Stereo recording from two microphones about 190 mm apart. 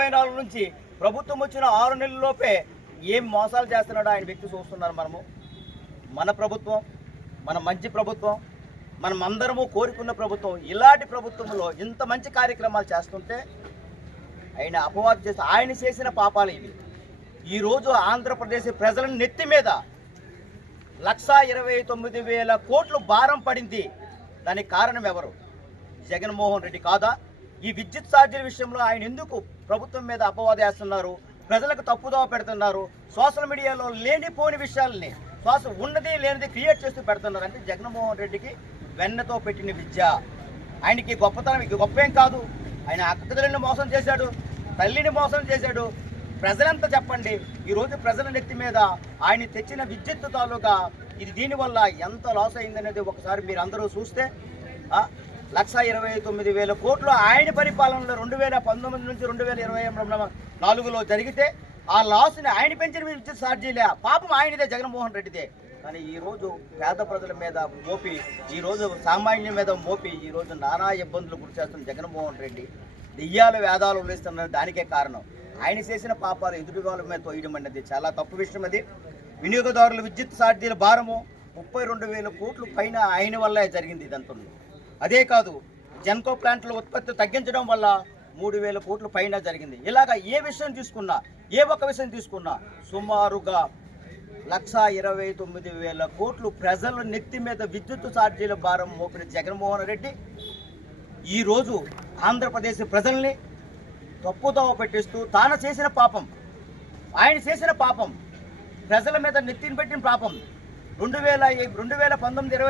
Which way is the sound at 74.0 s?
5° left (ahead or behind).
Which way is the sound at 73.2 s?
25° left (ahead or behind).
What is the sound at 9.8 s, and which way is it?
Speech, 10° left (ahead or behind).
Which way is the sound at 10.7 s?
25° left (ahead or behind).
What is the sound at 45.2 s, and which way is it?
A man's voice, 10° left (ahead or behind).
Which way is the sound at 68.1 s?
25° right (ahead or behind).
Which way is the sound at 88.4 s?
15° left (ahead or behind).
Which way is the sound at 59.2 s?
10° left (ahead or behind).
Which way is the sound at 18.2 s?
10° left (ahead or behind).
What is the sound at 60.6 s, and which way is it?
Speech, 25° left (ahead or behind).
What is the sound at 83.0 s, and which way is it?
Speech, 25° left (ahead or behind).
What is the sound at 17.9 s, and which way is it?
A man's voice, 25° left (ahead or behind).